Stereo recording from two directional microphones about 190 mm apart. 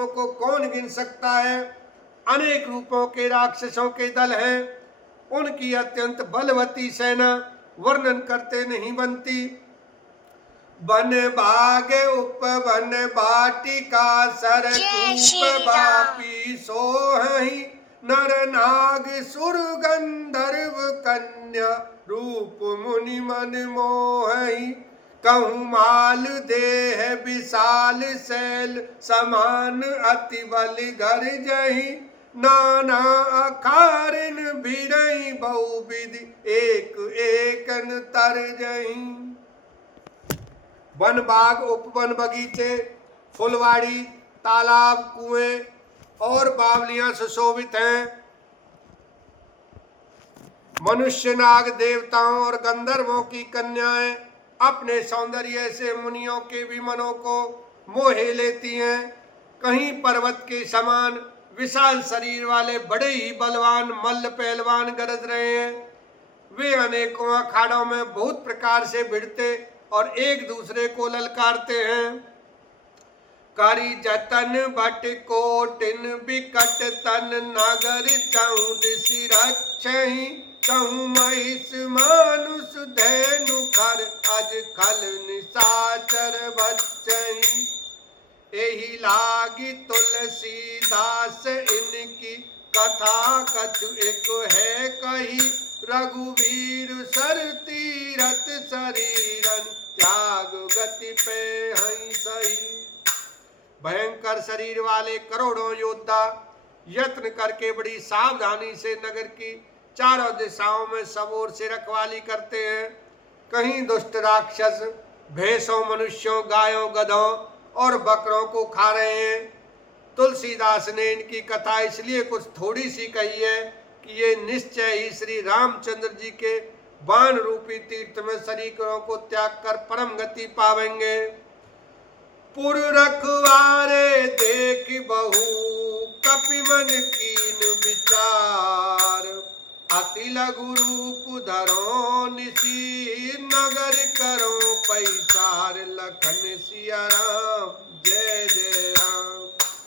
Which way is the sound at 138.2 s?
Centre (ahead or behind).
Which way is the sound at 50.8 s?
5° right (ahead or behind).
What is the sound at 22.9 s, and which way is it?
Male singing, 15° right (ahead or behind).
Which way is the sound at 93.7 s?
20° left (ahead or behind).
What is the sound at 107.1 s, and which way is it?
A man's voice, 5° right (ahead or behind).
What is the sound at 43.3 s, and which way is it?
A man's voice, 10° left (ahead or behind).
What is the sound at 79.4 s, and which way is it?
Speech, 5° right (ahead or behind).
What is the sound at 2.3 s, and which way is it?
A man's voice, 5° right (ahead or behind).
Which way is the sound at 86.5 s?
15° left (ahead or behind).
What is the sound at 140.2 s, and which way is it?
Music, centre (ahead or behind).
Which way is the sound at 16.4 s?
15° right (ahead or behind).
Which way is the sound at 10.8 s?
10° right (ahead or behind).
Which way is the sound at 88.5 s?
5° right (ahead or behind).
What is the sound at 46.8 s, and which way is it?
Speech, 5° left (ahead or behind).